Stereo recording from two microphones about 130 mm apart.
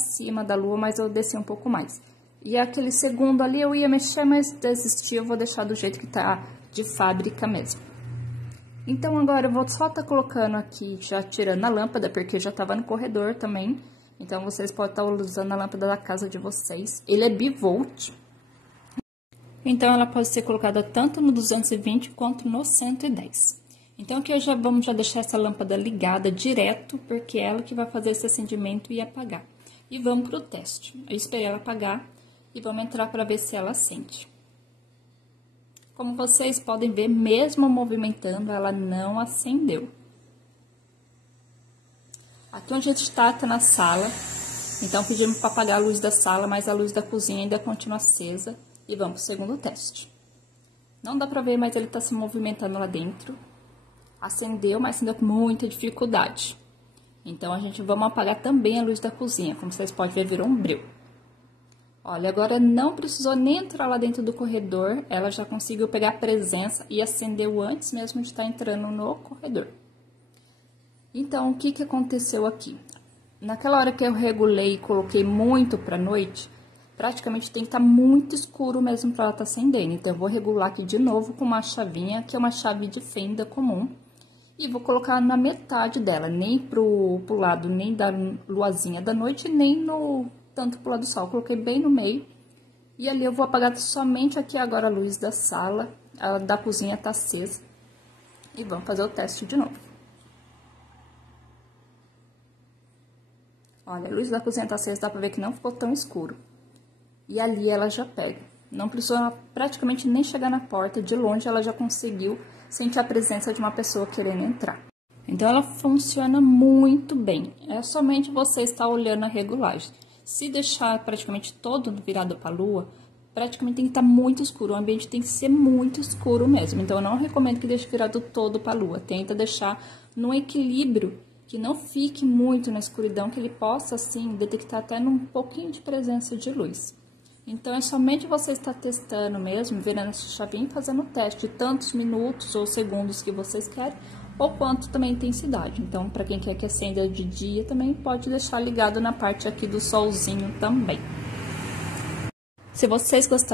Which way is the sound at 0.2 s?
25° left (ahead or behind).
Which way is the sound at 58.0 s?
45° left (ahead or behind).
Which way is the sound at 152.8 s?
55° left (ahead or behind).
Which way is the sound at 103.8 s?
25° left (ahead or behind).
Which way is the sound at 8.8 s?
20° left (ahead or behind).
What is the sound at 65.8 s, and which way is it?
A woman's voice, 40° left (ahead or behind).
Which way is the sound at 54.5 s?
35° left (ahead or behind).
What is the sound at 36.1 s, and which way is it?
A woman's voice, 40° left (ahead or behind).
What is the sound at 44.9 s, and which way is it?
A woman's voice, 40° left (ahead or behind).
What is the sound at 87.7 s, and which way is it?
A woman's voice, 35° left (ahead or behind).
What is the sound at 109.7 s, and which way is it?
A woman's voice, 30° left (ahead or behind).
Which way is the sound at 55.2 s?
25° left (ahead or behind).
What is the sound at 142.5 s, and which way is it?
A woman's voice, 35° left (ahead or behind).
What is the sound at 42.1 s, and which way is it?
A woman's voice, 30° left (ahead or behind).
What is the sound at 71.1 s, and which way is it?
A woman's voice, 35° left (ahead or behind).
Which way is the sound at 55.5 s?
35° left (ahead or behind).